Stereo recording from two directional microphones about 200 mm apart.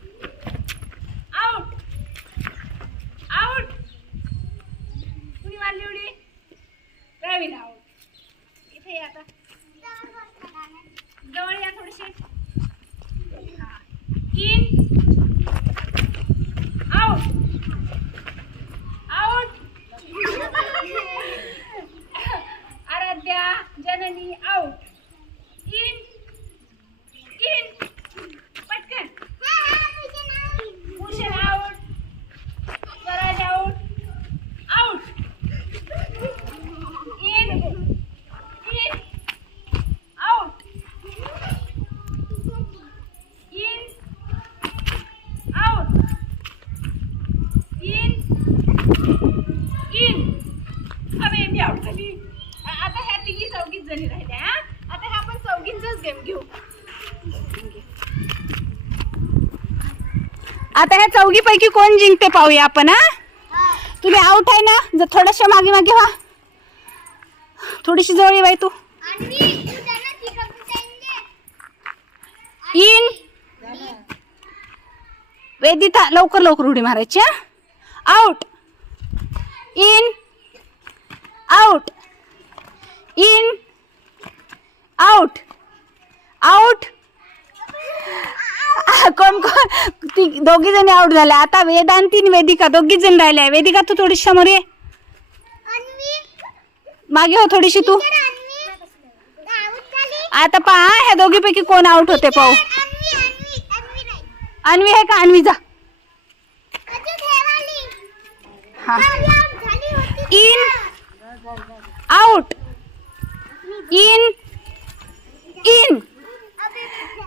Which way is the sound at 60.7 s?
10° left (ahead or behind).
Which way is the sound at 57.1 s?
5° right (ahead or behind).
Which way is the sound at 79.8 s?
15° left (ahead or behind).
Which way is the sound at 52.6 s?
5° left (ahead or behind).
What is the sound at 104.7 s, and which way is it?
A woman's voice, 25° left (ahead or behind).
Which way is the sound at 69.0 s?
40° right (ahead or behind).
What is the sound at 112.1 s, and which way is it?
Speech, 10° left (ahead or behind).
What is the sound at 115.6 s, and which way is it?
A child's voice, 10° left (ahead or behind).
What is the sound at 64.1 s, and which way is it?
A woman's voice, 20° left (ahead or behind).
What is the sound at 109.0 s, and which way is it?
Children playing, 35° right (ahead or behind).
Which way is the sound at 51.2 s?
5° left (ahead or behind).